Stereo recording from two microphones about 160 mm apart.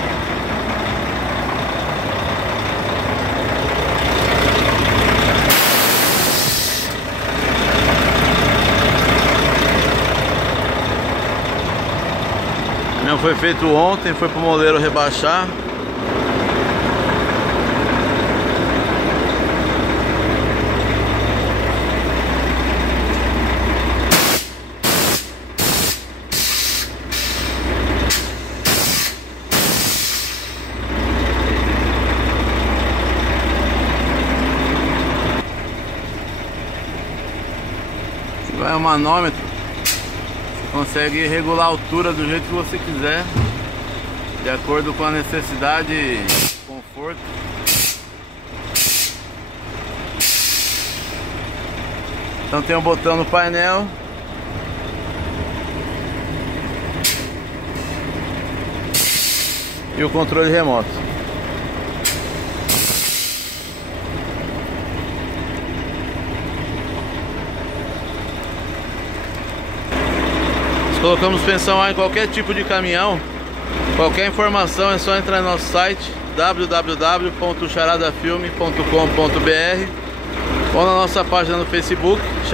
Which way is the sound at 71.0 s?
Centre (ahead or behind).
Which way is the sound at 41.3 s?
15° right (ahead or behind).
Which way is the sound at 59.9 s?
15° right (ahead or behind).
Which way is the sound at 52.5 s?
15° right (ahead or behind).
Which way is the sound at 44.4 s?
10° right (ahead or behind).